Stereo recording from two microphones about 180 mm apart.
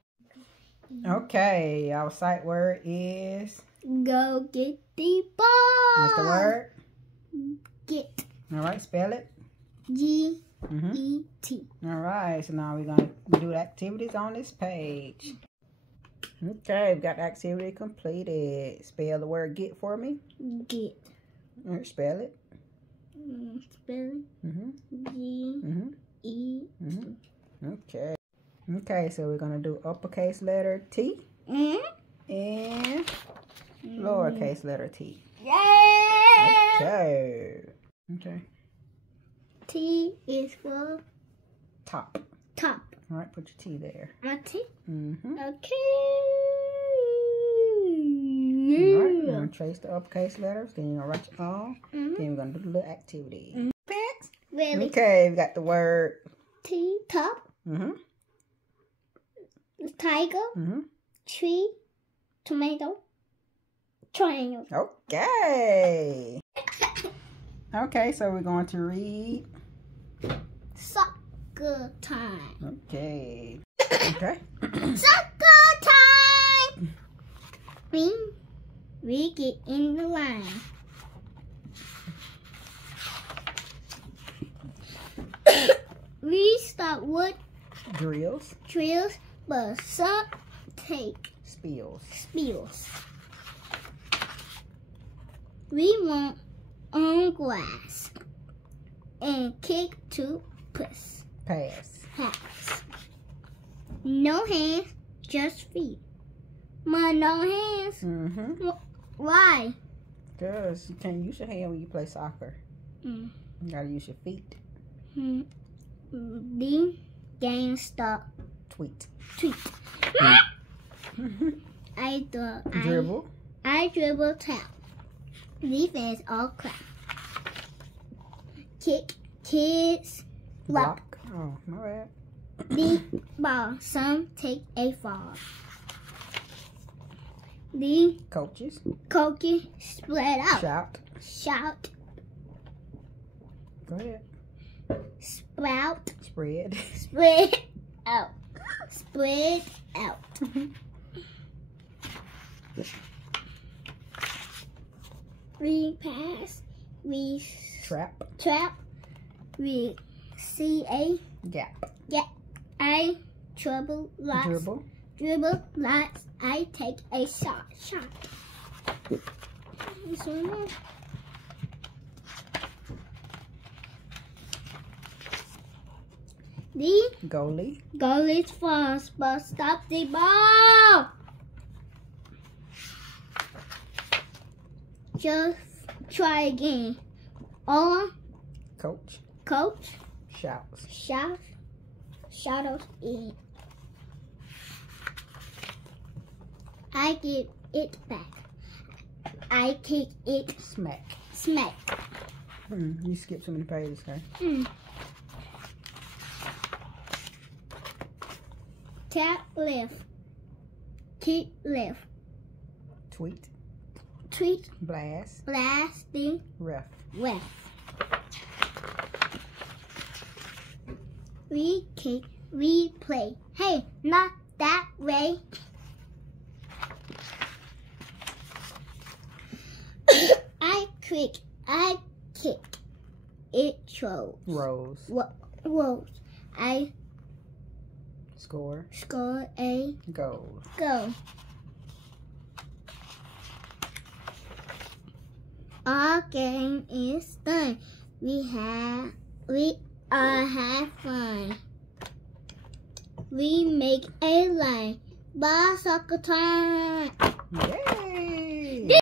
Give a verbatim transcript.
Okay, our sight word is go get the ball. What's the word? Get. All right, spell it. G E T. Mm-hmm. All right, so now we're going to do activities on this page. Okay, we've got the activity completed. Spell the word get for me. Get. All right, spell it. Mm, spell it. Mm-hmm. G E T. Mm-hmm. Okay. Okay, so we're going to do uppercase letter T. Mm-hmm. And mm-hmm. lowercase letter T. Yeah! Okay. Okay. T is for top. Top. All right, put your T there. My T? Mm-hmm. Okay. All right, we're going to trace the uppercase letters. Then you're going to write your all. Mm-hmm. Then we're going to do the little activity. Mm-hmm. Pants? Really? Okay, we got the word T, top. Mm-hmm. Tiger. Mm-hmm. Tree. Tomato. Triangle. Okay. Okay, so we're going to read soccer time. Okay. Okay. Soccer time. We, we get in the line. We start with drills. Drills, but some take spills. Spills. We want on grass and kick to push. Pass. Pass. No hands, just feet. My no hands. Mm-hmm. Why? Because you can't use your hand when you play soccer. Mm. You gotta use your feet. Mm. The game stop. Tweet. Tweet. Mm. I do. Dribble. I, I dribble tap. Defense all crap. Kick, kids, block. block. Oh, my bad. The ball, some take a fall. The coaches, coaches spread out. Shout. Shout. Go ahead. Sprout. Spread. Spread out. Spread out. We pass, we trap, trap, we see a gap, gap. I trouble lots, dribble, dribble lots. I take a shot, shot. This one more. The goalie, goalie falls, but stop the ball. Just try again. Or coach. Coach. Shouts. Shout. Shadows in. I give it back. I kick it. Smack. Smack. Hmm. You skipped so many pages, okay? Hmm. Tap left. Kick left. Tweet. Tweet. Blast. Blasting. Ref. Ref. We kick. We play. Hey, not that way. I kick. I kick. It throws. Rolls. Ro rolls. I score. Score a goal. Go. Our game is done. We have we are have fun. We make a line. Bye, soccer time. Yay!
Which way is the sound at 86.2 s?
35° left (ahead or behind).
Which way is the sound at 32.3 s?
20° right (ahead or behind).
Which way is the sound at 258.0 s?
25° right (ahead or behind).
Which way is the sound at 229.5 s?
25° right (ahead or behind).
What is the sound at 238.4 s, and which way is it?
A child's voice, 20° right (ahead or behind).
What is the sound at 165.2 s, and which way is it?
A child's voice, 25° right (ahead or behind).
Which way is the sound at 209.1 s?
30° right (ahead or behind).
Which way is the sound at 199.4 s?
20° right (ahead or behind).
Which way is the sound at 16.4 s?
15° right (ahead or behind).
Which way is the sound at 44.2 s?
35° right (ahead or behind).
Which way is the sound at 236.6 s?
25° right (ahead or behind).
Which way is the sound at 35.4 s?
50° right (ahead or behind).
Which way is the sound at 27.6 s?
15° right (ahead or behind).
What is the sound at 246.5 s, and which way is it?
A child's voice, 15° right (ahead or behind).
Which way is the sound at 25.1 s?
35° left (ahead or behind).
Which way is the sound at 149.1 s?
30° right (ahead or behind).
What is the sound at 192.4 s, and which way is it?
A child's voice, 25° right (ahead or behind).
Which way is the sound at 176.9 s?
20° right (ahead or behind).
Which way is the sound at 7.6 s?
35° right (ahead or behind).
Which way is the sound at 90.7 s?
20° right (ahead or behind).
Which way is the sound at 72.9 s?
10° left (ahead or behind).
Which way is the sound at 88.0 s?
20° right (ahead or behind).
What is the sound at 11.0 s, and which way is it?
A woman's voice, 35° right (ahead or behind).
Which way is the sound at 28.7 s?
15° right (ahead or behind).